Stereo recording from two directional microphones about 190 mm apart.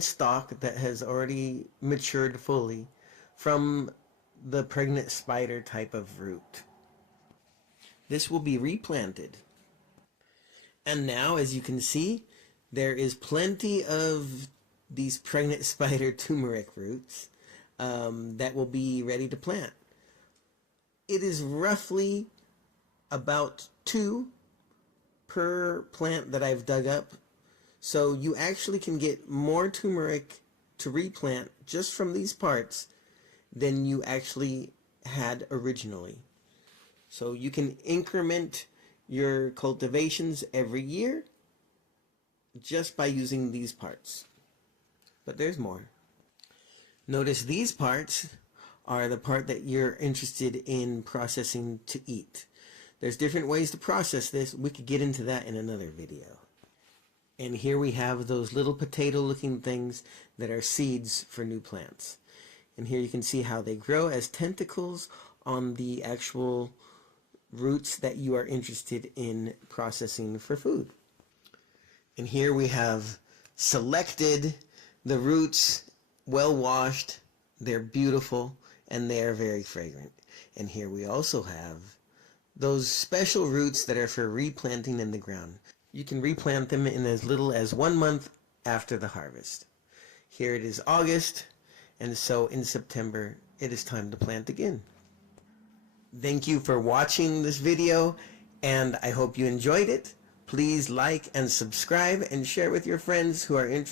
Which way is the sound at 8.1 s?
40° left (ahead or behind).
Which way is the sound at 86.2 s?
40° left (ahead or behind).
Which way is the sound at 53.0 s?
25° left (ahead or behind).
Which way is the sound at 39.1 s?
20° left (ahead or behind).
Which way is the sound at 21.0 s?
20° left (ahead or behind).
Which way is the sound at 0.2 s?
40° left (ahead or behind).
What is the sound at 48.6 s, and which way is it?
Speech, 30° left (ahead or behind).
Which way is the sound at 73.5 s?
20° left (ahead or behind).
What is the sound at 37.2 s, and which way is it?
Speech, 25° left (ahead or behind).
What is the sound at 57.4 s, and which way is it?
Speech, 30° left (ahead or behind).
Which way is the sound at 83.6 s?
20° left (ahead or behind).